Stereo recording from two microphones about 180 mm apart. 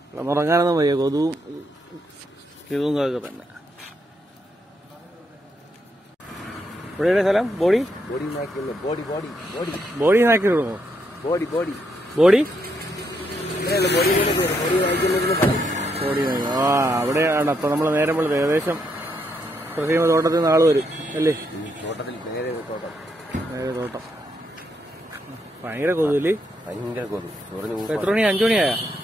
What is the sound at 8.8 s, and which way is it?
Speech, 25° left (ahead or behind).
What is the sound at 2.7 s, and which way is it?
Speech, centre (ahead or behind).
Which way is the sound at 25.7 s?
15° right (ahead or behind).